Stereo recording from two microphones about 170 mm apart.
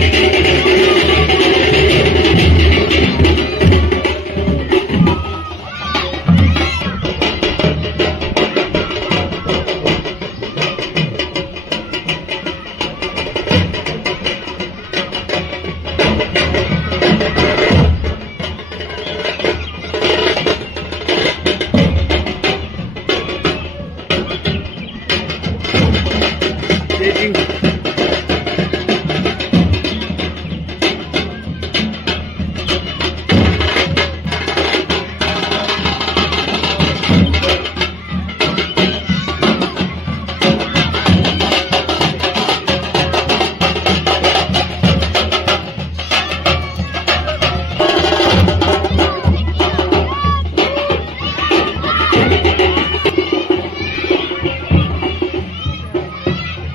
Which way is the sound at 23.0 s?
10° right (ahead or behind).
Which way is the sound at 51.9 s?
25° left (ahead or behind).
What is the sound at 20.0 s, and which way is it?
Music, centre (ahead or behind).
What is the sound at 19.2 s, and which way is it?
Music, 10° right (ahead or behind).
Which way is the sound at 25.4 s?
20° right (ahead or behind).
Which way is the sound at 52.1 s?
40° left (ahead or behind).